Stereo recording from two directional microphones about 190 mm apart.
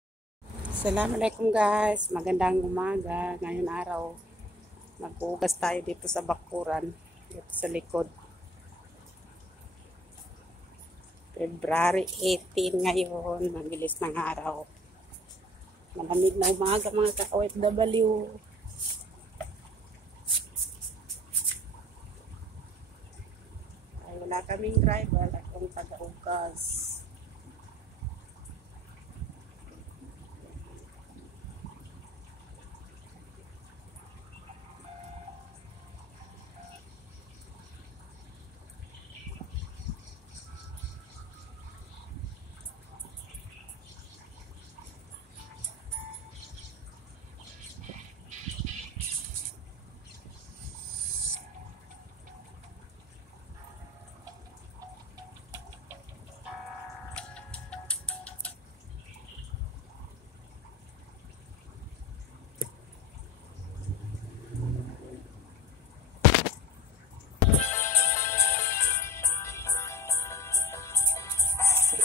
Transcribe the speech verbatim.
Assalamualaikum guys, magandang umaga. Ngayon araw, maghugas tayo dito sa bakuran, dito sa likod. February eighteen ngayon, mabilis ng araw. Malamig na umaga mga ka-O F W. Ay, wala kaming driver at kung taga-ugas.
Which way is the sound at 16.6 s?
30° right (ahead or behind).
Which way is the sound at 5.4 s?
Centre (ahead or behind).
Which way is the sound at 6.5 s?
5° right (ahead or behind).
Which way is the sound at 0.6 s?
5° right (ahead or behind).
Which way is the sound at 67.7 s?
15° left (ahead or behind).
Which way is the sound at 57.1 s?
5° left (ahead or behind).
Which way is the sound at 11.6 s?
5° left (ahead or behind).